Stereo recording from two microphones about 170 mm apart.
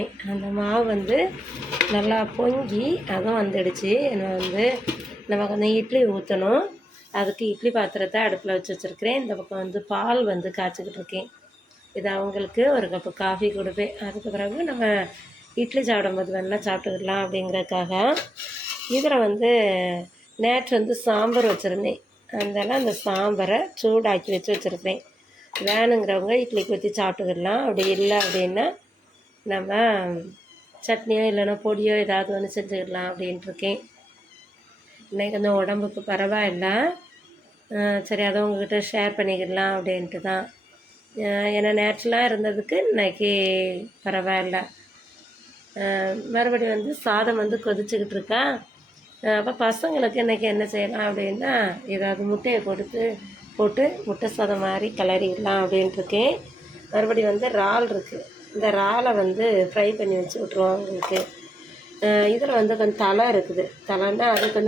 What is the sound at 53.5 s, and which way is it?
A woman's voice, 5° right (ahead or behind).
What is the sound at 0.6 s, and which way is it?
Speech, 5° right (ahead or behind).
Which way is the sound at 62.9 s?
Centre (ahead or behind).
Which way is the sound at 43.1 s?
10° right (ahead or behind).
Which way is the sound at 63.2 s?
20° right (ahead or behind).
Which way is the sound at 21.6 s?
5° right (ahead or behind).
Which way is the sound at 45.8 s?
15° right (ahead or behind).